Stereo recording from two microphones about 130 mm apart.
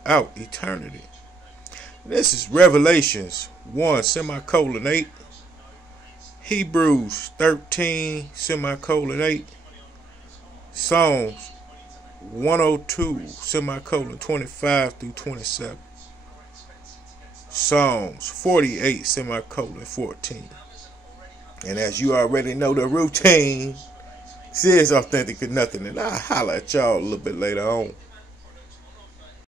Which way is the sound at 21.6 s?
20° left (ahead or behind).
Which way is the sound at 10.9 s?
15° left (ahead or behind).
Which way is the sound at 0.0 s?
10° left (ahead or behind).